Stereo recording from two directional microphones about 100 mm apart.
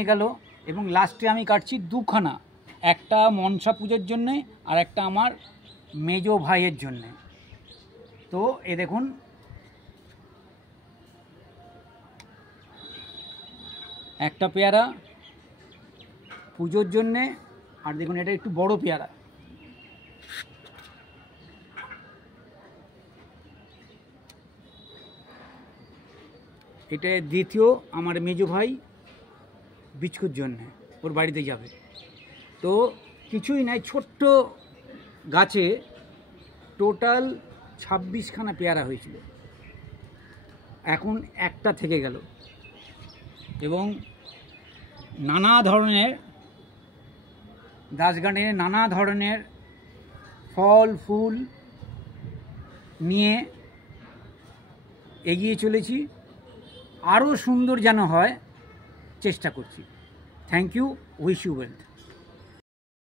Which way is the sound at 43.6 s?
75° right (ahead or behind).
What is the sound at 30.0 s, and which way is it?
Speech, 20° right (ahead or behind).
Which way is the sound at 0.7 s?
20° right (ahead or behind).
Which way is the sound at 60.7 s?
15° right (ahead or behind).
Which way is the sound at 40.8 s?
25° right (ahead or behind).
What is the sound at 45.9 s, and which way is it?
Speech, 90° right.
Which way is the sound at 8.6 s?
15° right (ahead or behind).